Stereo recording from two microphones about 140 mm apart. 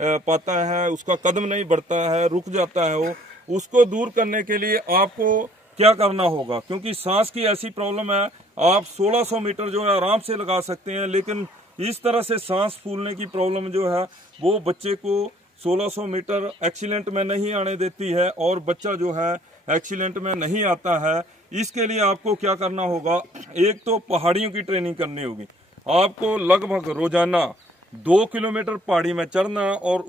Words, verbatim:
पाता है, उसका कदम नहीं बढ़ता है, रुक जाता है, वो उसको दूर करने के लिए आपको क्या करना होगा, क्योंकि सांस की ऐसी प्रॉब्लम है, आप सोलह सौ मीटर जो है आराम से लगा सकते हैं, लेकिन इस तरह से सांस फूलने की प्रॉब्लम जो है वो बच्चे को सोलह सौ मीटर एक्सीलेंट में नहीं आने देती है और बच्चा जो है एक्सीलेंट में नहीं आता है। इसके लिए आपको क्या करना होगा, एक तो पहाड़ियों की ट्रेनिंग करनी होगी। आपको लगभग रोजाना दो किलोमीटर पहाड़ी में चढ़ना और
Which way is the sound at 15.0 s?
45° right (ahead or behind).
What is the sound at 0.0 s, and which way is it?
Speech, 60° right (ahead or behind).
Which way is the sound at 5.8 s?
45° right (ahead or behind).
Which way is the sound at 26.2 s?
10° right (ahead or behind).